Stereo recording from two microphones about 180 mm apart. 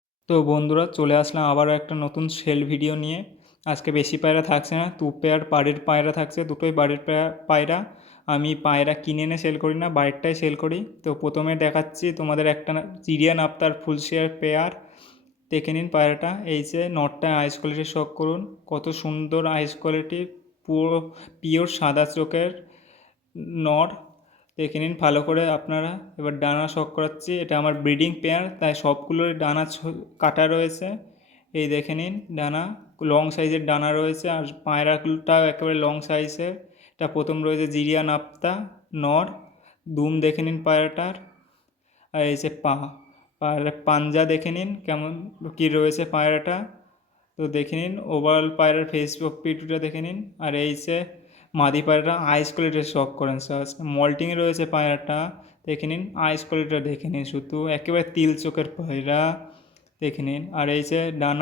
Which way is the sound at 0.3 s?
30° left (ahead or behind).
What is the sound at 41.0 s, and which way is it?
Speech, 35° left (ahead or behind).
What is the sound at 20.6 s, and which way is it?
Speech, 35° left (ahead or behind).